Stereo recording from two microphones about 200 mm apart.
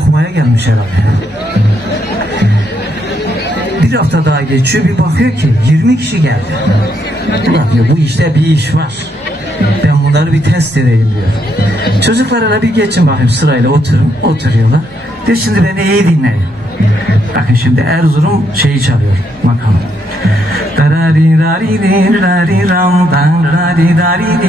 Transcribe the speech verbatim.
okumaya gelmiş herhalde. Bir hafta daha geçiyor, bir bakıyor ki yirmi kişi geldi. Ulan diyor, bu işte bir iş var. Ben bunları bir test edeyim diyor. Çocuklara bir geçin bakayım, sırayla oturun. Oturuyorlar. Diyor, şimdi beni iyi dinleyin. Bakın şimdi Erzurum şeyi çalıyor, makamı.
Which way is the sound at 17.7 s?
50° right (ahead or behind).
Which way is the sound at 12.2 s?
55° right (ahead or behind).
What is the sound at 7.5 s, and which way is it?
A man's voice, 55° right (ahead or behind).